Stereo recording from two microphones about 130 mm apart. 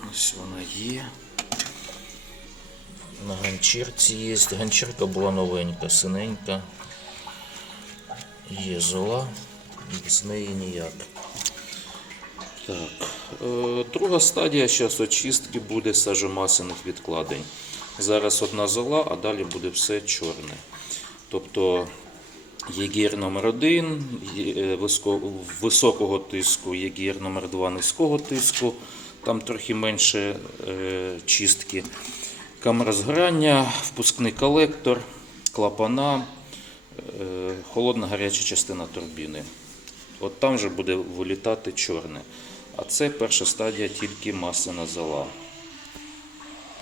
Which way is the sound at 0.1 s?
5° left (ahead or behind).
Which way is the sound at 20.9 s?
10° left (ahead or behind).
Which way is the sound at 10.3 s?
5° left (ahead or behind).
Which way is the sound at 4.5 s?
15° left (ahead or behind).